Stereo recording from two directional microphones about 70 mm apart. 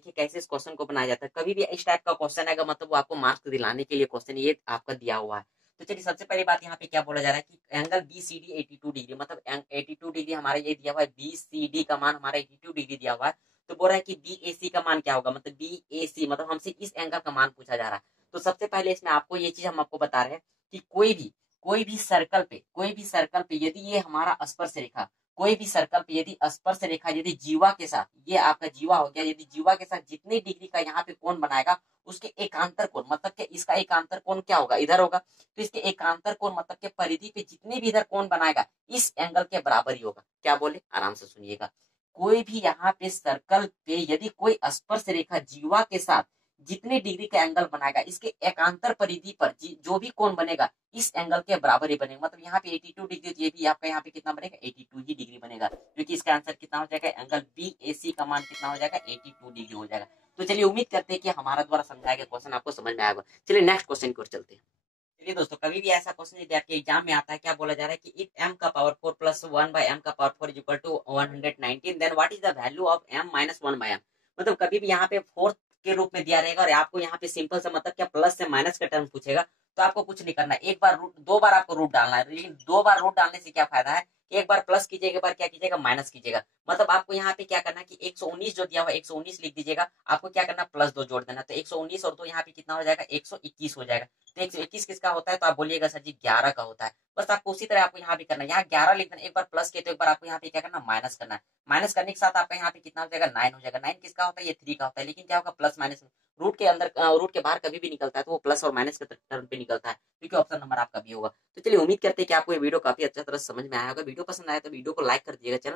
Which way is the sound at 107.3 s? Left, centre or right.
Left.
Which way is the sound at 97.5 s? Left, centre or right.
Left.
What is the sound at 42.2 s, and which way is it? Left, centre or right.
Speech, centre.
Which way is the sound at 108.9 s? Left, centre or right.
Centre.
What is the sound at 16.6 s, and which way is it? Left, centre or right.
Speech, centre.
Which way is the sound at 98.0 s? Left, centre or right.
Left.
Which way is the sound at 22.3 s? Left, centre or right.
Centre.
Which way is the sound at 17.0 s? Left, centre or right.
Centre.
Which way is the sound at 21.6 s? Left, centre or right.
Left.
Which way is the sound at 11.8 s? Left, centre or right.
Centre.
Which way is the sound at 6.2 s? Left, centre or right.
Left.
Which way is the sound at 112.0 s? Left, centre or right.
Left.